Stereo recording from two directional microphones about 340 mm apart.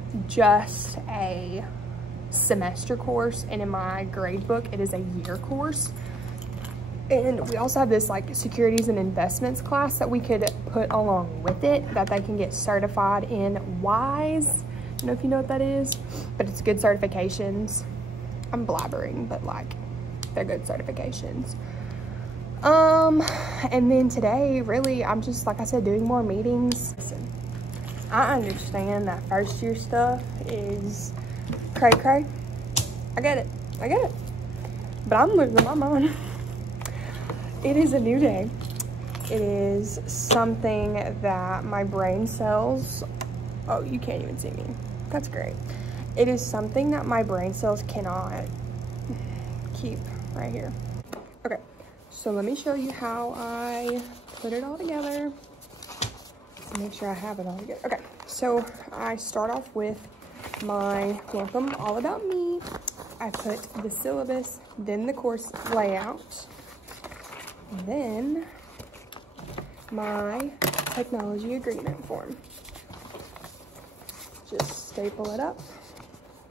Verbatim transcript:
just a semester course, and in my grade book it is a year course. And we also have this like securities and investments class that we could put along with it, that they can get certified in WISE. I don't know if you know what that is, but it's good certifications. I'm blabbering, but like they're good certifications. Um, and then today, really, I'm just, like I said, doing more meetings. Listen, I understand that first year stuff is cray cray. I get it, I get it. But I'm losing my mind. It is a new day. It is something that my brain cells, oh, you can't even see me. That's great. It is something that my brain cells cannot keep right here. Okay, so let me show you how I put it all together. Let's make sure I have it all together. Okay, so I start off with my welcome all about me. I put the syllabus, then the course layout, then my technology agreement form. Just staple it up.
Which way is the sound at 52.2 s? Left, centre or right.
Centre.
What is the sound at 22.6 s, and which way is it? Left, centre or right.
A woman's voice, centre.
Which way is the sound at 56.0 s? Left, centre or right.
Centre.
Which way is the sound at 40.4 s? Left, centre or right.
Centre.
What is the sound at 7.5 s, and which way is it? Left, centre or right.
A woman's voice, centre.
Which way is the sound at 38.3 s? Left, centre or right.
Centre.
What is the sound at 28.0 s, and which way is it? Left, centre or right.
A woman's voice, centre.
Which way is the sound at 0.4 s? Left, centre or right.
Centre.